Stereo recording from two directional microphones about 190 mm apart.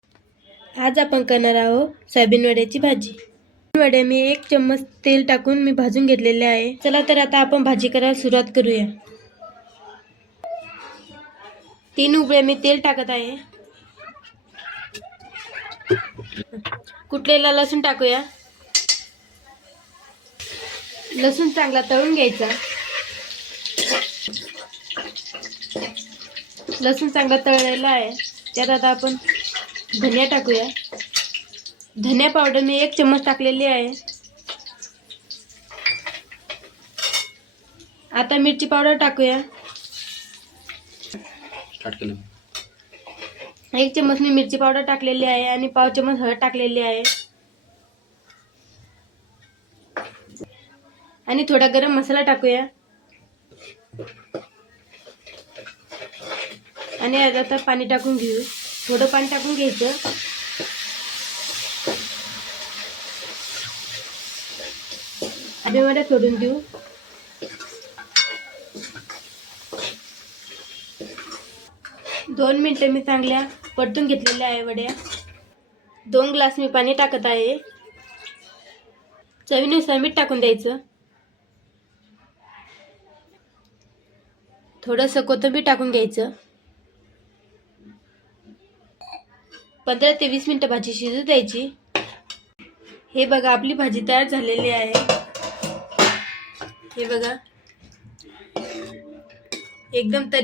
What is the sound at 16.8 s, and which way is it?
A woman's voice, 30° right (ahead or behind).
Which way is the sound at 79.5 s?
35° right (ahead or behind).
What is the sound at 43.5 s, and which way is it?
A woman's voice, 45° right (ahead or behind).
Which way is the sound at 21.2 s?
45° right (ahead or behind).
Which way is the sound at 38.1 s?
40° right (ahead or behind).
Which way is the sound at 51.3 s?
45° right (ahead or behind).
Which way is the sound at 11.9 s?
40° right (ahead or behind).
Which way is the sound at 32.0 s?
40° right (ahead or behind).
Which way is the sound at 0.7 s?
40° right (ahead or behind).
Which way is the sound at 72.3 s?
45° right (ahead or behind).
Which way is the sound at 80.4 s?
30° right (ahead or behind).